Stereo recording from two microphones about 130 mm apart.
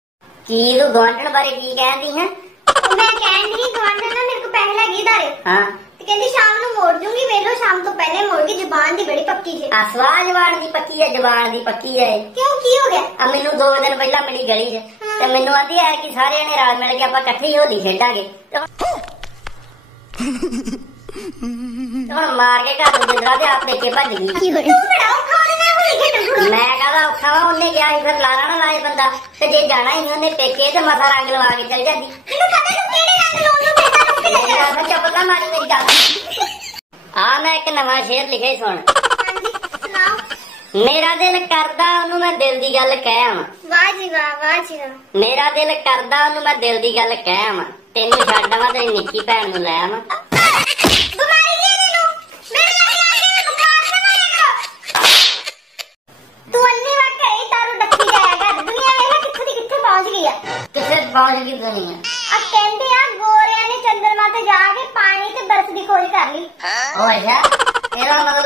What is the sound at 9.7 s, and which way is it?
A woman's voice, 15° left (ahead or behind).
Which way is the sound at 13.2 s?
15° left (ahead or behind).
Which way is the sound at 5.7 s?
Centre (ahead or behind).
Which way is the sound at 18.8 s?
Centre (ahead or behind).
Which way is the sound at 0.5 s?
15° left (ahead or behind).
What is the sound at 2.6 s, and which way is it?
Speech, centre (ahead or behind).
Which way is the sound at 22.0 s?
20° left (ahead or behind).